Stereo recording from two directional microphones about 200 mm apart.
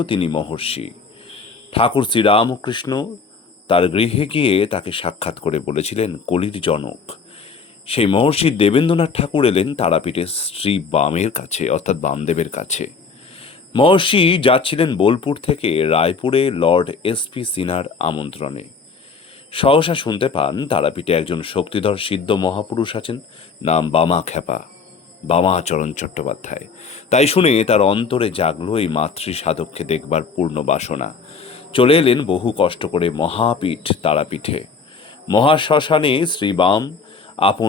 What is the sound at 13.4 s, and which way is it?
Speech, 25° left (ahead or behind).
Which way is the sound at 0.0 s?
25° left (ahead or behind).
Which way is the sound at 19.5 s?
25° left (ahead or behind).